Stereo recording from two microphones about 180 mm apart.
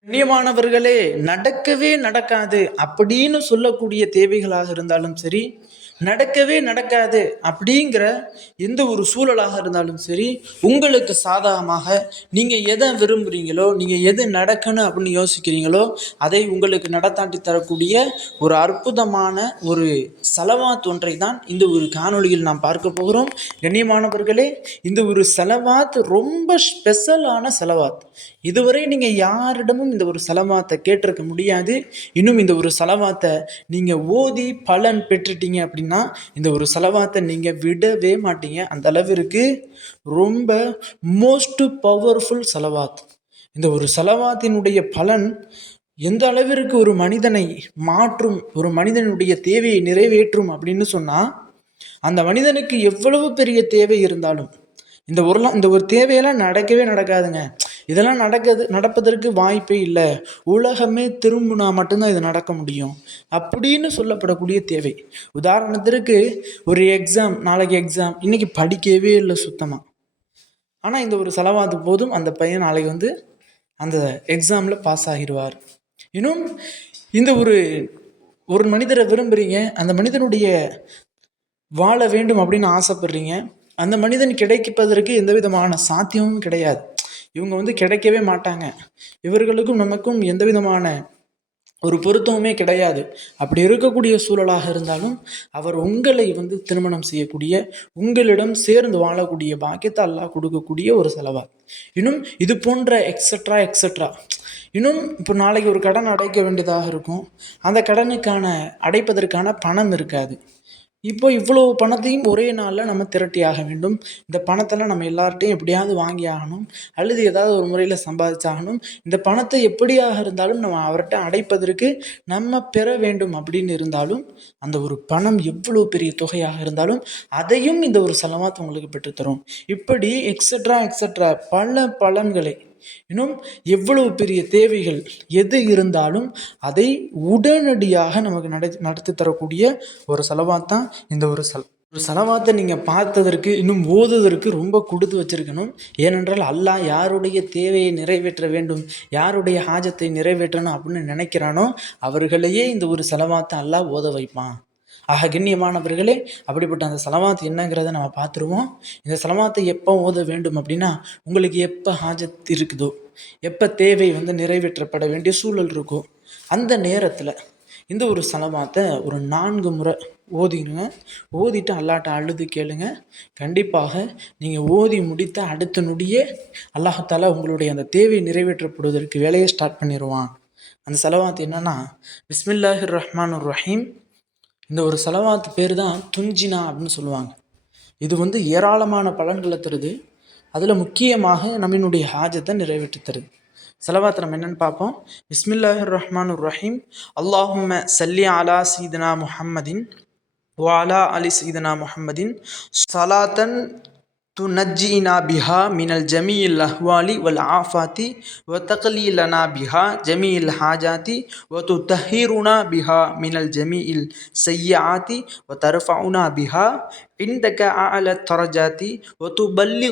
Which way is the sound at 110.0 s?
35° right (ahead or behind).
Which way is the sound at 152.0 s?
30° right (ahead or behind).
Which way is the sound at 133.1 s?
50° right (ahead or behind).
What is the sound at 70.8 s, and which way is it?
Speech, 40° right (ahead or behind).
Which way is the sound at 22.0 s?
35° right (ahead or behind).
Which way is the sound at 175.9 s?
55° right (ahead or behind).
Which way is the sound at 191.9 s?
35° right (ahead or behind).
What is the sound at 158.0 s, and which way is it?
Speech, 45° right (ahead or behind).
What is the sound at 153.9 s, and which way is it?
Speech, 40° right (ahead or behind).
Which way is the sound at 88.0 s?
45° right (ahead or behind).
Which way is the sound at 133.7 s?
40° right (ahead or behind).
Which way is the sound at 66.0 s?
45° right (ahead or behind).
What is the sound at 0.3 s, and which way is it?
A man's voice, 40° right (ahead or behind).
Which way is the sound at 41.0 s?
55° right (ahead or behind).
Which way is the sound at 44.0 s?
40° right (ahead or behind).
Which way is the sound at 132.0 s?
40° right (ahead or behind).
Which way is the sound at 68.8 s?
50° right (ahead or behind).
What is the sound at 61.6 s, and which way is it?
A man's voice, 35° right (ahead or behind).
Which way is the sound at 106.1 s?
30° right (ahead or behind).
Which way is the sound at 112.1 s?
55° right (ahead or behind).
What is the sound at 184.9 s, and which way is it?
A man's voice, 25° right (ahead or behind).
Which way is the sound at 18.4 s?
25° right (ahead or behind).